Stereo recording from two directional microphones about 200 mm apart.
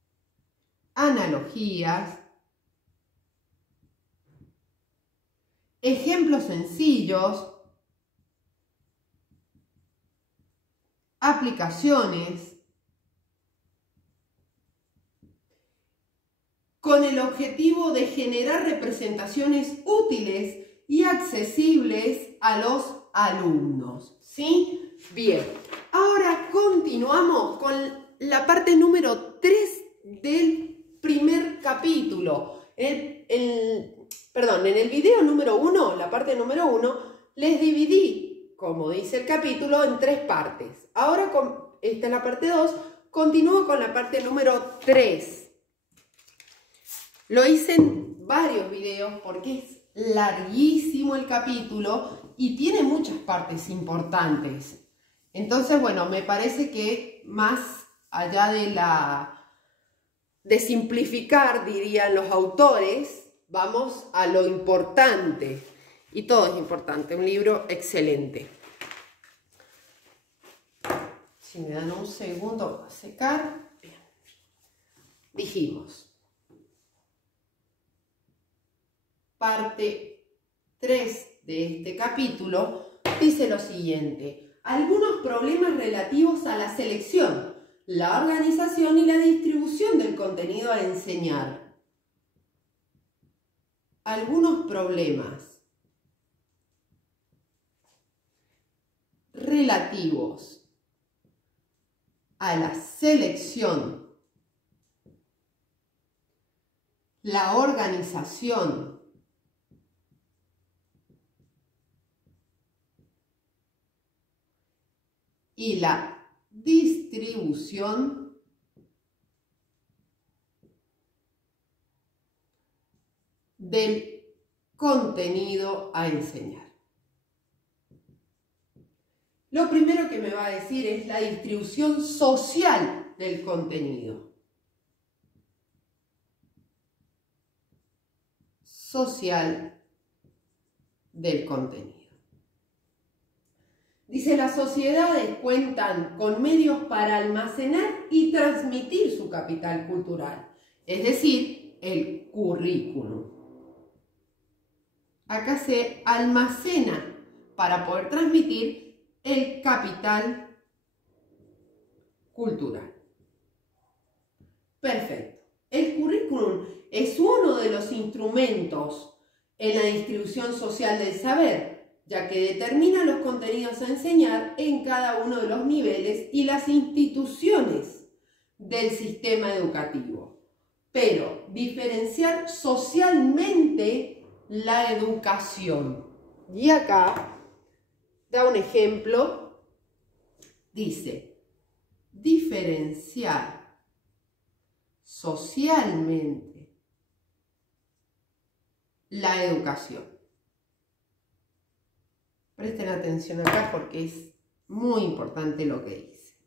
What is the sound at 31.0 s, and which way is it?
A woman's voice, 20° left (ahead or behind).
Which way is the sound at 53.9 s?
25° left (ahead or behind).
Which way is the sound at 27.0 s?
50° left (ahead or behind).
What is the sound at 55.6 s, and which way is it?
A woman's voice, 20° left (ahead or behind).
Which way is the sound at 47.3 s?
60° left (ahead or behind).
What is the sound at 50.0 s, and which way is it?
A woman's voice, 30° left (ahead or behind).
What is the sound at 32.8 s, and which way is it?
A woman's voice, 40° left (ahead or behind).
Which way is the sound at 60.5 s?
50° left (ahead or behind).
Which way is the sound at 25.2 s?
45° left (ahead or behind).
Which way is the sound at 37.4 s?
20° left (ahead or behind).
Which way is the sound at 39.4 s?
40° left (ahead or behind).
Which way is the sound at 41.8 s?
40° left (ahead or behind).